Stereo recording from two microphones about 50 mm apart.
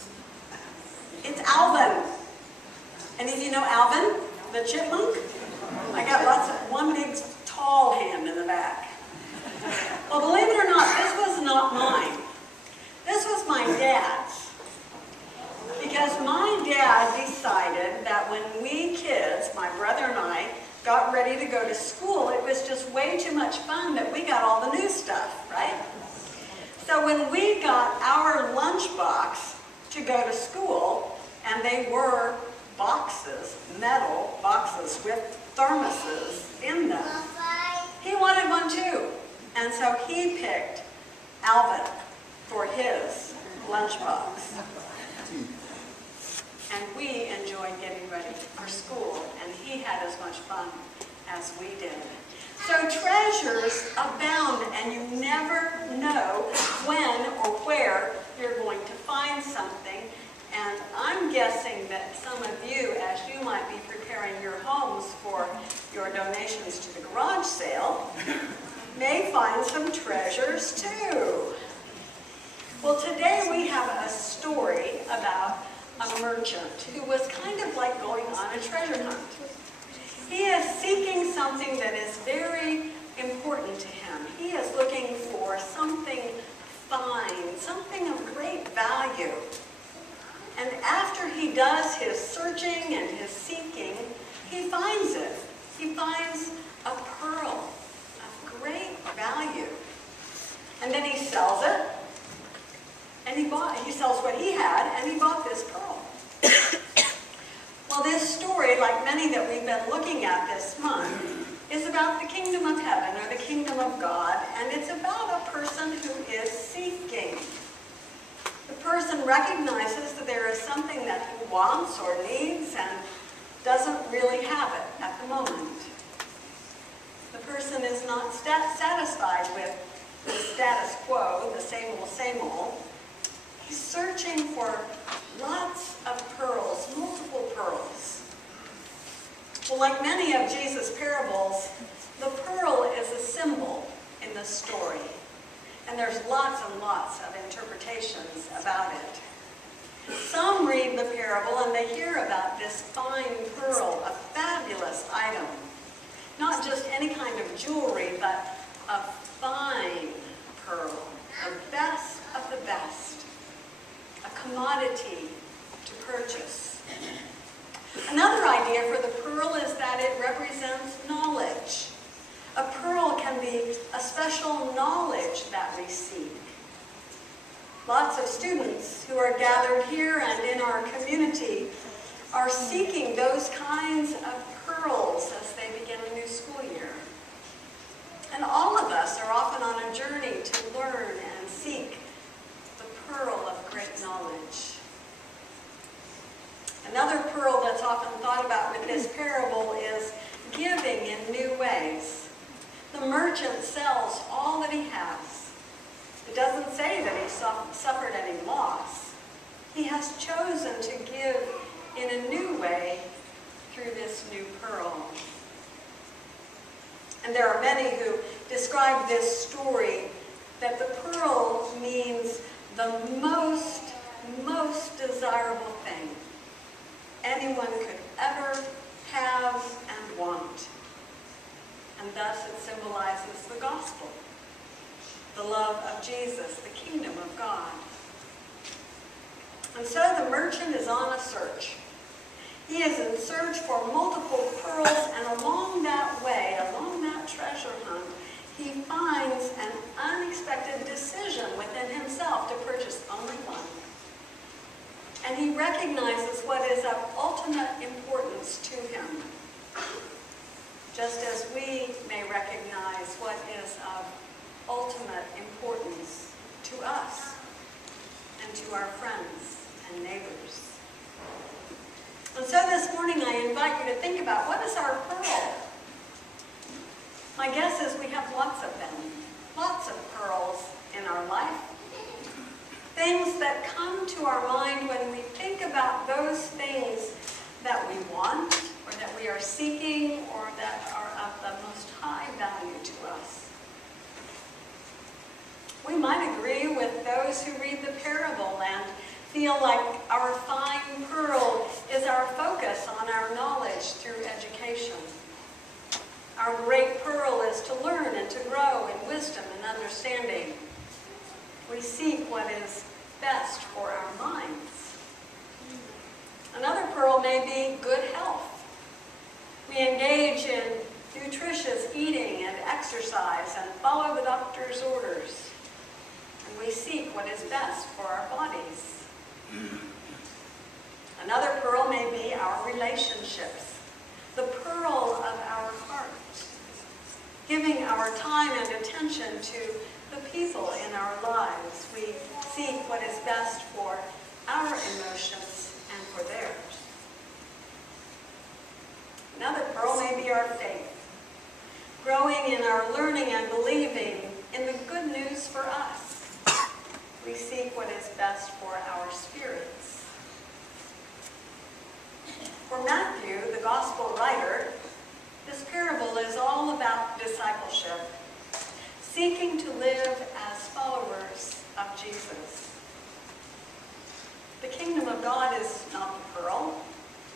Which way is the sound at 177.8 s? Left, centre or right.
Centre.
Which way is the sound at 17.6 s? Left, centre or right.
Centre.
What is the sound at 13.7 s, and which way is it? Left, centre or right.
Speech, centre.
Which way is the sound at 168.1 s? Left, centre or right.
Centre.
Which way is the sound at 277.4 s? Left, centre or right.
Centre.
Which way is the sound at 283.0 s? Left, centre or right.
Centre.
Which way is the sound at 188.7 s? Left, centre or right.
Centre.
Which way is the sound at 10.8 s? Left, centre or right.
Centre.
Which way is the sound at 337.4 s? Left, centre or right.
Centre.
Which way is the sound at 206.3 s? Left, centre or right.
Centre.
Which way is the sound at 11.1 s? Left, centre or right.
Centre.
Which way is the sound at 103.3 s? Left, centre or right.
Centre.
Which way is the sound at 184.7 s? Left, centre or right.
Right.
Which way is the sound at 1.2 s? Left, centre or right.
Centre.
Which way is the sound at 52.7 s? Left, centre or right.
Centre.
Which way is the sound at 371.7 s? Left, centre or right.
Centre.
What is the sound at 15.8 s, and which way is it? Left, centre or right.
A woman's voice, centre.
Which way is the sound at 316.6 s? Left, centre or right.
Centre.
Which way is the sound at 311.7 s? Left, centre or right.
Centre.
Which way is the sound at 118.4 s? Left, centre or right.
Centre.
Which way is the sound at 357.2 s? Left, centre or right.
Centre.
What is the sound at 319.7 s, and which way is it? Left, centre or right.
A woman's voice, centre.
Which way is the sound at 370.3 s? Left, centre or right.
Centre.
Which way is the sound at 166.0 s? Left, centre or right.
Centre.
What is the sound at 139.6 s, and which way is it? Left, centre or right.
A woman's voice, centre.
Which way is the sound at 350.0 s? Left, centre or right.
Centre.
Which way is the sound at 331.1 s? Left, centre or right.
Centre.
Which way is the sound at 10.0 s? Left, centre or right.
Centre.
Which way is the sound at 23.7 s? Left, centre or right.
Centre.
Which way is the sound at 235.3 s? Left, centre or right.
Centre.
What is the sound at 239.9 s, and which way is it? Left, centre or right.
A woman's voice, centre.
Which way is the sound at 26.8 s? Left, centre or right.
Centre.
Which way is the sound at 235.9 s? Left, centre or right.
Centre.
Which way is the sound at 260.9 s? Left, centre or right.
Centre.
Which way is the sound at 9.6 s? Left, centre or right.
Centre.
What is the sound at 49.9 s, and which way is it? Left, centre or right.
A woman's voice, centre.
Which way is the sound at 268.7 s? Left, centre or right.
Centre.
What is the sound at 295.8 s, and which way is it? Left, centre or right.
A woman's voice, centre.